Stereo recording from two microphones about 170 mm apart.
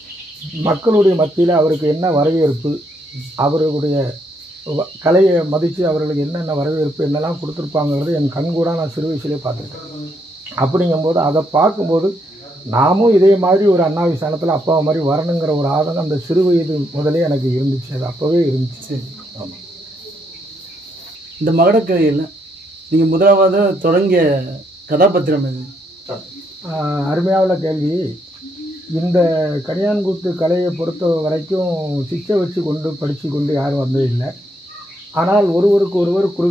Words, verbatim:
மக்களுடைய மத்தியில் அவருக்கு என்ன வரவேற்பு, அவர்களுடைய கலையை மதித்து அவர்களுக்கு என்னென்ன வரவேற்பு என்னெல்லாம் கொடுத்துருப்பாங்கிறது என் கண்கூட நான் சிறு வயசுலேயே பார்த்துருக்கேன். அப்படிங்கும்போது அதை பார்க்கும்போது நாமும் இதே மாதிரி ஒரு அண்ணாவி ஸ்தானத்தில் அப்பா மாதிரி வரணுங்கிற ஒரு ஆதங்கம் அந்த சிறு வயது முதலே எனக்கு இருந்துச்சு. அது அப்போவே இருந்துச்சு. ஆமாம். இந்த மகடக்கலையில் நீங்கள் முதலாவது தொடங்கிய கதாபாத்திரம் எது? அருமையான கேள்வி. இந்த கணியான்கூத்து கலையை பொறுத்த வரைக்கும் சிச்சை வச்சு கொண்டு படித்து கொண்டு யாரும் வந்ததில்லை. ஆனால் ஒருவருக்கு ஒருவர் குரு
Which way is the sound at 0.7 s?
20° right (ahead or behind).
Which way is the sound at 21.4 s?
60° right (ahead or behind).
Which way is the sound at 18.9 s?
70° right (ahead or behind).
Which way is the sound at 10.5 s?
20° right (ahead or behind).